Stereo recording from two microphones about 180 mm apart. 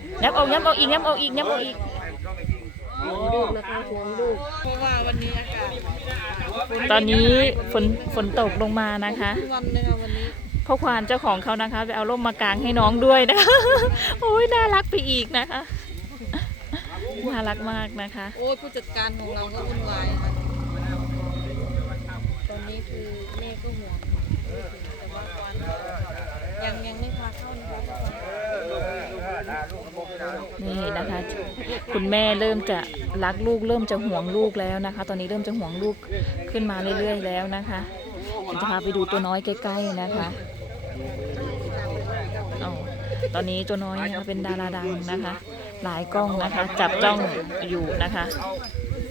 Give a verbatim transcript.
ย้ำออกย้ำออกอีกย้ำออกอีกย้ำออกอีกห่วงลูกนะคะห่วงลูกเพราะว่าวันนี้อากาศตอนนี้ฝนฝนตกลงมานะคะวันนึงอะวันนี้พ่อควานเจ้าของเขานะคะไปเอาร่มมากางให้น้องด้วยนะคะโอ้ยน่ารักไปอีกนะคะน่ารักมากนะคะโอ้ยผู้จัดการของเราก็วุ่นวายตอนนี้คือแม่ก็ห่วงแต่ว่าควานยังยังไม่พาเข้านะคะนี่นะคะคุณแม่เริ่มจะรักลูกเริ่มจะห่วงลูกแล้วนะคะตอนนี้เริ่มจะห่วงลูกขึ้นมาเรื่อยๆแล้วนะคะจะพาไปดูตัวน้อยใกล้ๆนะคะอ๋อตอนนี้ตัวน้อยนะคะเป็นดาราดังนะคะหลายกล้องนะคะจับจ้องอยู่นะคะ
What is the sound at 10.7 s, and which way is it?
Speech, 10° left (ahead or behind).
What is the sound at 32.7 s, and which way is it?
Speech, 5° left (ahead or behind).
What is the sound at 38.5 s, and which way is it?
Speech, 25° left (ahead or behind).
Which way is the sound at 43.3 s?
10° left (ahead or behind).